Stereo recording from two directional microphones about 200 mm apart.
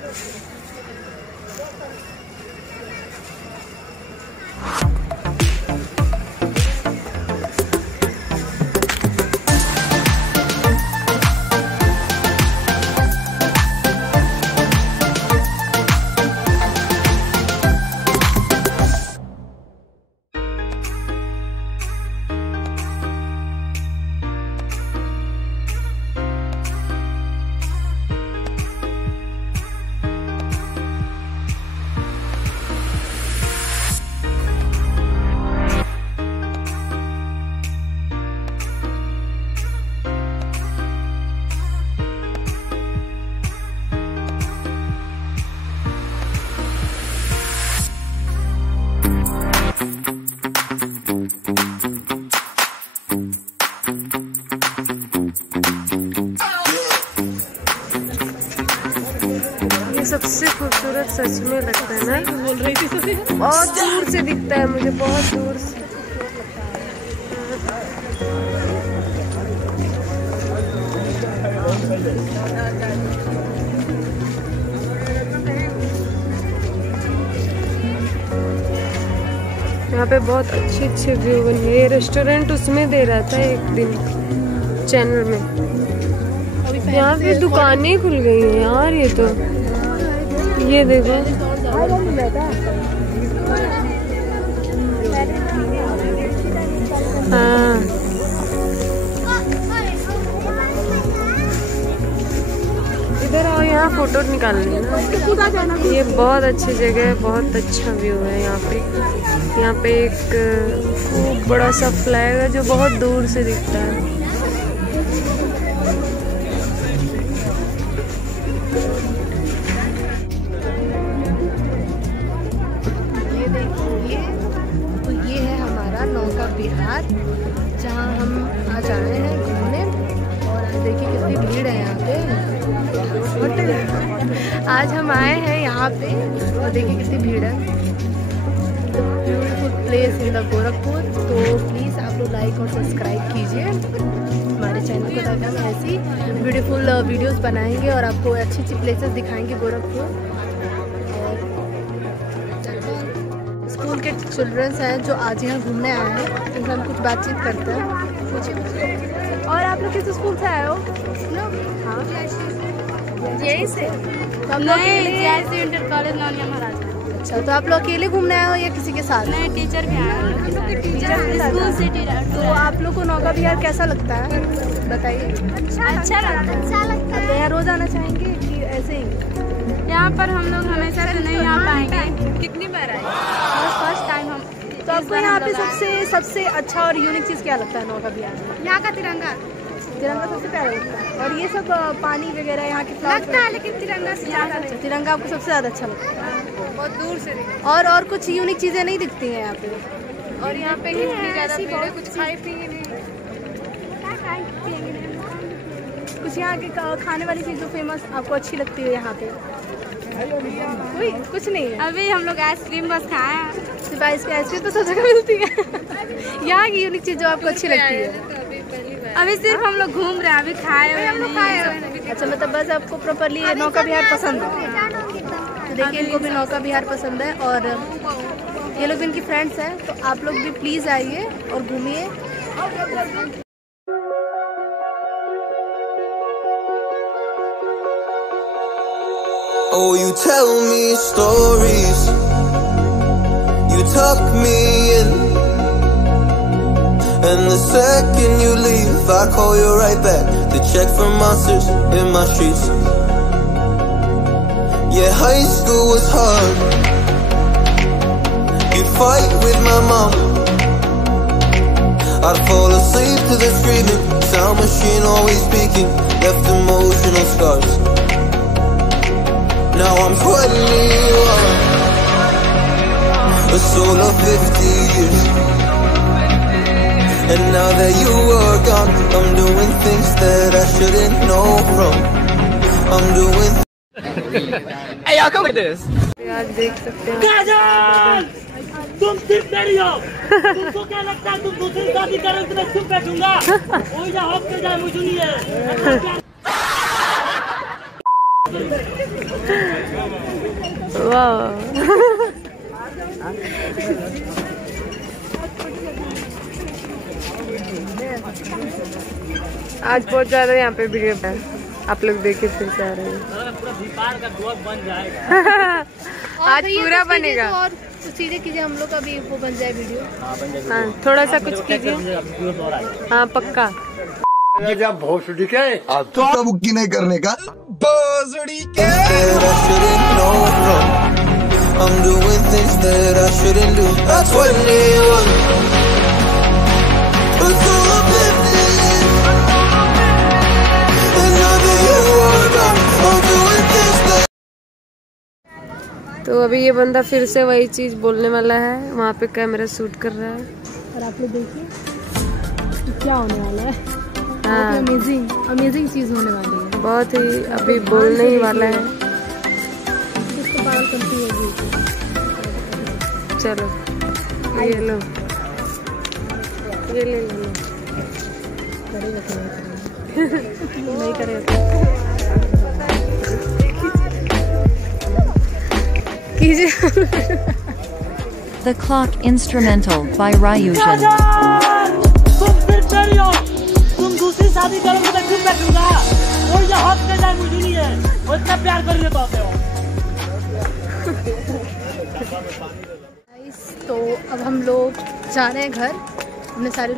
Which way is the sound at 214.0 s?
5° left (ahead or behind).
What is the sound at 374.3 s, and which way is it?
Music, centre (ahead or behind).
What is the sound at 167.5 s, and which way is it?
Speech, 5° left (ahead or behind).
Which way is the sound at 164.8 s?
30° right (ahead or behind).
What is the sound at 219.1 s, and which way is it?
Speech, 25° right (ahead or behind).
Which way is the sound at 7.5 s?
Centre (ahead or behind).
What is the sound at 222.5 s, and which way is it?
Speech, centre (ahead or behind).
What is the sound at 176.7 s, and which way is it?
Speech, centre (ahead or behind).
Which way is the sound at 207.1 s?
Centre (ahead or behind).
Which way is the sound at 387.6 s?
Centre (ahead or behind).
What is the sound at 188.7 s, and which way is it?
Speech, 5° right (ahead or behind).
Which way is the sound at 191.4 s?
5° left (ahead or behind).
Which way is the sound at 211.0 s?
5° left (ahead or behind).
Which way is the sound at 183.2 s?
Centre (ahead or behind).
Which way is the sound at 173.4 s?
10° left (ahead or behind).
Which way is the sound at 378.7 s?
Centre (ahead or behind).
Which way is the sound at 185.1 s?
5° left (ahead or behind).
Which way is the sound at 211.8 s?
20° right (ahead or behind).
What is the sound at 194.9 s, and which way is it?
Speech, 5° left (ahead or behind).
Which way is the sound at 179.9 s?
15° right (ahead or behind).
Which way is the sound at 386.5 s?
Centre (ahead or behind).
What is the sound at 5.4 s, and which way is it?
Music, centre (ahead or behind).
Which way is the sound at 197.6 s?
5° left (ahead or behind).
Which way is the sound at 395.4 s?
Centre (ahead or behind).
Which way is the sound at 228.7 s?
5° left (ahead or behind).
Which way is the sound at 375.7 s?
Centre (ahead or behind).